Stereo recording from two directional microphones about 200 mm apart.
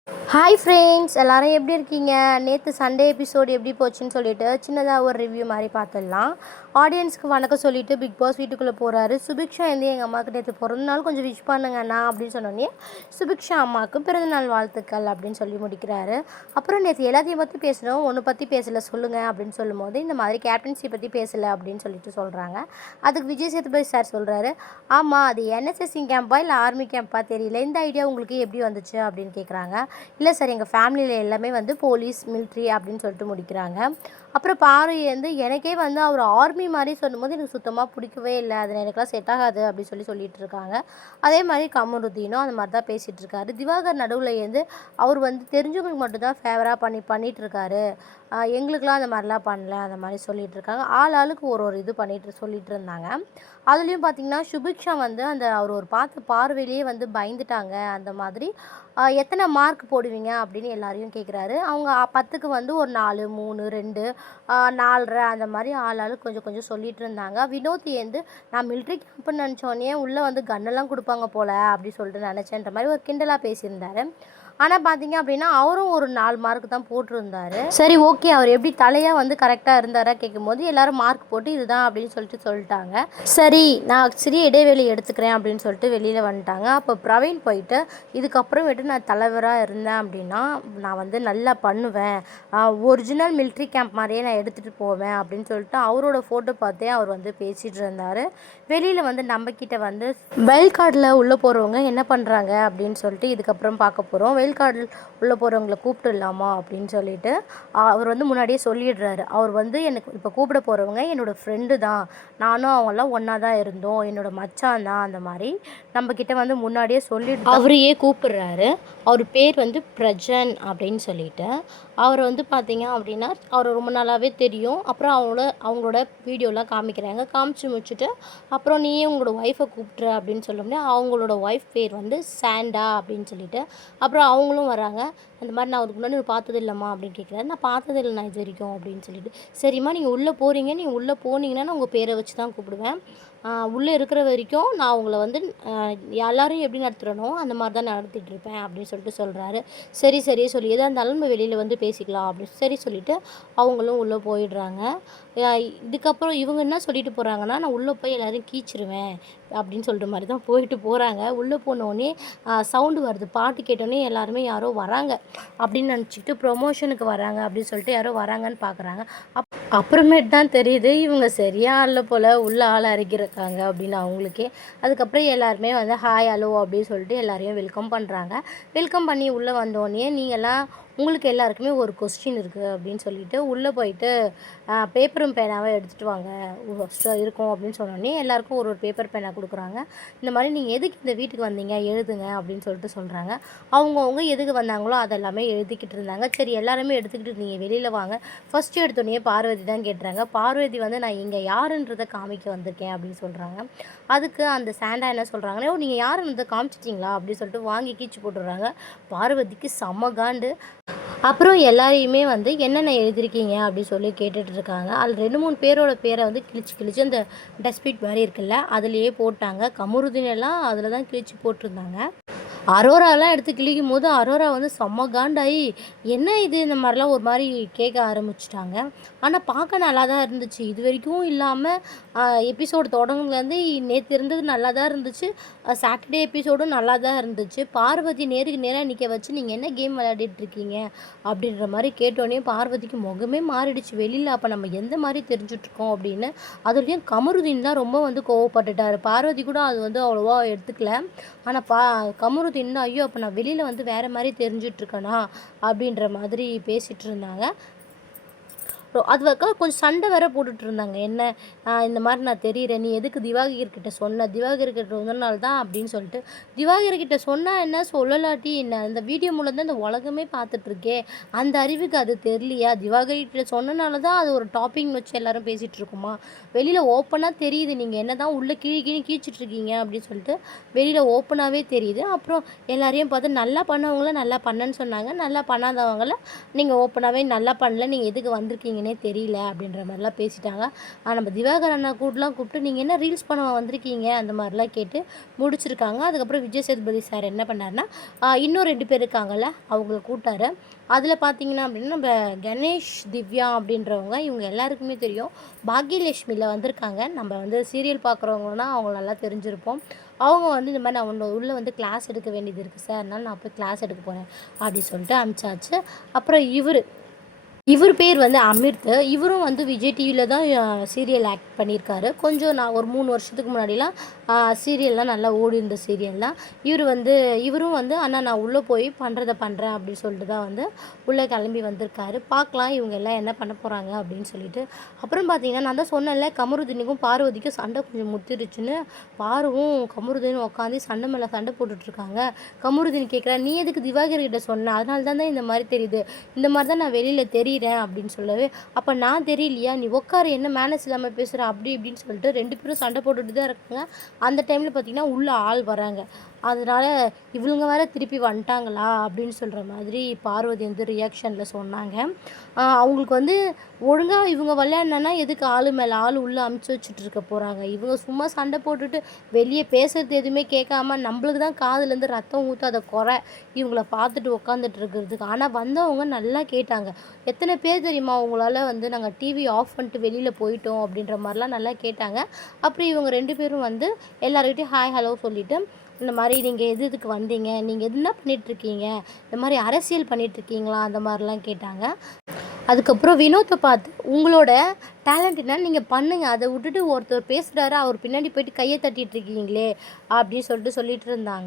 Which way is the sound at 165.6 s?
20° left (ahead or behind).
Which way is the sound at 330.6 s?
20° left (ahead or behind).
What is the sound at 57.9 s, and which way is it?
A woman's voice, 5° right (ahead or behind).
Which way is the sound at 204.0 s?
10° left (ahead or behind).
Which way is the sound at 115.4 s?
10° left (ahead or behind).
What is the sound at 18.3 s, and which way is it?
A woman's voice, 20° left (ahead or behind).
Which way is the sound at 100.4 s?
20° left (ahead or behind).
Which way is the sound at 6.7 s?
15° left (ahead or behind).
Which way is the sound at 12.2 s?
10° left (ahead or behind).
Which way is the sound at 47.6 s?
15° left (ahead or behind).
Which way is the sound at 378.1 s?
20° left (ahead or behind).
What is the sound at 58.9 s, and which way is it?
A woman's voice, 15° left (ahead or behind).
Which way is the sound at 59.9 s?
10° left (ahead or behind).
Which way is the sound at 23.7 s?
15° left (ahead or behind).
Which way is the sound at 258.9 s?
25° left (ahead or behind).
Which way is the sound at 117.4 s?
25° left (ahead or behind).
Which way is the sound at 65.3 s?
Centre (ahead or behind).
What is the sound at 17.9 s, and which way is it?
A woman's voice, 5° left (ahead or behind).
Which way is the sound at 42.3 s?
Centre (ahead or behind).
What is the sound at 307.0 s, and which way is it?
Speech, 20° left (ahead or behind).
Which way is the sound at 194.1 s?
10° left (ahead or behind).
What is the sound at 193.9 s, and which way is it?
A woman's voice, centre (ahead or behind).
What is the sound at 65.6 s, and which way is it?
A woman's voice, 15° left (ahead or behind).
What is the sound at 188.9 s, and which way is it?
A woman's voice, 15° left (ahead or behind).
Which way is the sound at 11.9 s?
5° right (ahead or behind).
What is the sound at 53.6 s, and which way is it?
A woman's voice, 15° left (ahead or behind).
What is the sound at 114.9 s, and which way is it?
A woman's voice, 5° right (ahead or behind).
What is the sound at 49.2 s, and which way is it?
A woman's voice, 10° left (ahead or behind).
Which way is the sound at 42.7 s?
20° left (ahead or behind).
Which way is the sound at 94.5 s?
15° left (ahead or behind).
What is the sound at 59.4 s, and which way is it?
A woman's voice, centre (ahead or behind).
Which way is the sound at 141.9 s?
25° left (ahead or behind).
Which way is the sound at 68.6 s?
Centre (ahead or behind).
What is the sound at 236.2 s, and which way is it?
A woman's voice, 25° left (ahead or behind).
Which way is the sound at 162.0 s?
20° left (ahead or behind).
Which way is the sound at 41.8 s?
10° left (ahead or behind).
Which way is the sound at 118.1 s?
30° left (ahead or behind).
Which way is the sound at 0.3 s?
20° left (ahead or behind).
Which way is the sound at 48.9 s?
Centre (ahead or behind).